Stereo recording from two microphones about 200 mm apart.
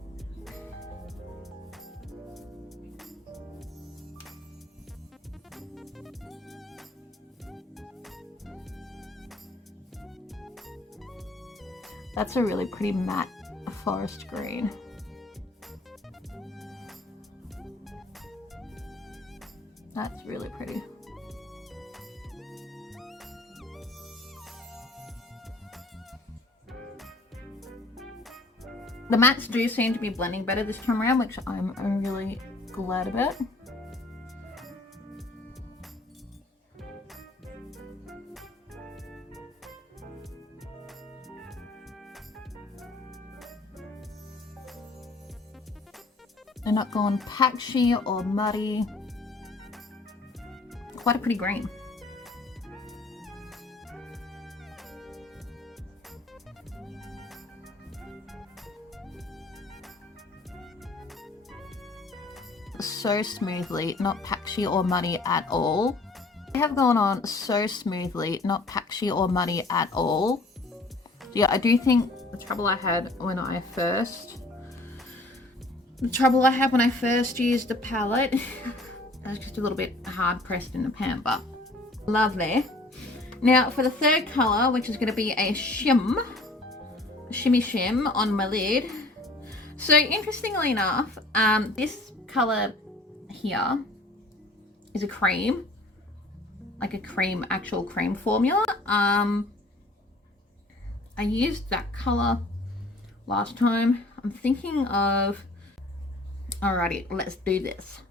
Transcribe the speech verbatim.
That's a really pretty matte forest green. That's really pretty. The mattes do seem to be blending better this time around, which I'm, I'm really glad about. They're not going patchy or muddy. Quite a pretty green. So smoothly, not patchy or muddy at all. They have gone on so smoothly, not patchy or muddy at all. Yeah, I do think the trouble I had when I first The trouble I had when I first used the palette, I was just a little bit hard pressed in the pan, but lovely. Now for the third color, which is going to be a shim, a shimmy shim on my lid. So interestingly enough, um, this color here is a cream, like a cream, actual cream formula. Um, I used that color last time. I'm thinking of, alrighty, let's do this.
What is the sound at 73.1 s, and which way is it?
Speech, 15° left (ahead or behind).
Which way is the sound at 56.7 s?
Centre (ahead or behind).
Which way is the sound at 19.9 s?
15° left (ahead or behind).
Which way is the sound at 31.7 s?
Centre (ahead or behind).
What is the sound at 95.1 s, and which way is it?
A woman's voice, 5° left (ahead or behind).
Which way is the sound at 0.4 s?
Centre (ahead or behind).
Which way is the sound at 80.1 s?
10° left (ahead or behind).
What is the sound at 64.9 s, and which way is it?
Speech, 20° left (ahead or behind).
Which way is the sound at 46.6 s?
20° left (ahead or behind).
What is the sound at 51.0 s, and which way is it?
Speech, 10° left (ahead or behind).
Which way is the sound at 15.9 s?
Centre (ahead or behind).